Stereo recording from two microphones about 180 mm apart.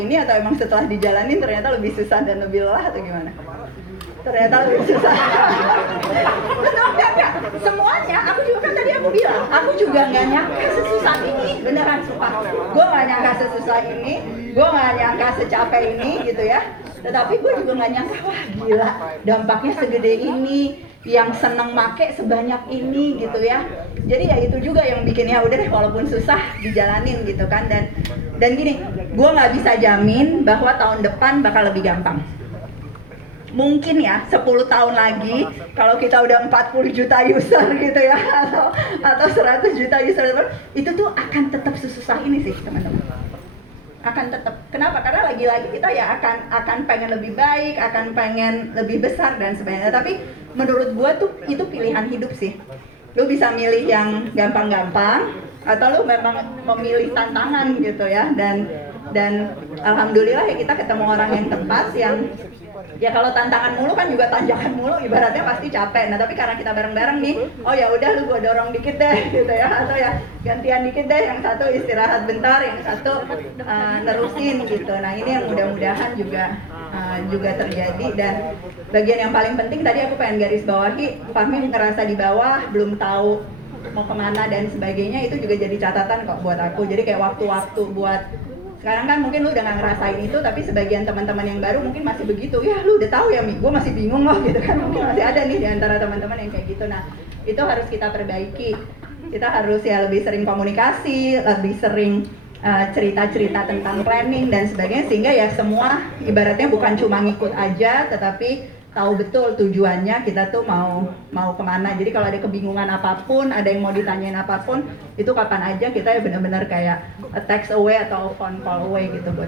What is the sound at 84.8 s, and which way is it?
A woman's voice, 50° right (ahead or behind).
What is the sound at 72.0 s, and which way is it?
A woman's voice, 50° right (ahead or behind).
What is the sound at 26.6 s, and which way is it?
A woman's voice, 50° right (ahead or behind).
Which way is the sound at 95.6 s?
50° right (ahead or behind).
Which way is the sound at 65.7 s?
50° right (ahead or behind).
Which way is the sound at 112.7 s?
50° right (ahead or behind).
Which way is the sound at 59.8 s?
50° right (ahead or behind).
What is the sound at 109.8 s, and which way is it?
A woman's voice, 50° right (ahead or behind).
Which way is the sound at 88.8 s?
50° right (ahead or behind).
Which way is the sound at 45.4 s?
35° right (ahead or behind).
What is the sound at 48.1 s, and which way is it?
A woman's voice, 30° right (ahead or behind).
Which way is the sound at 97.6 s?
50° right (ahead or behind).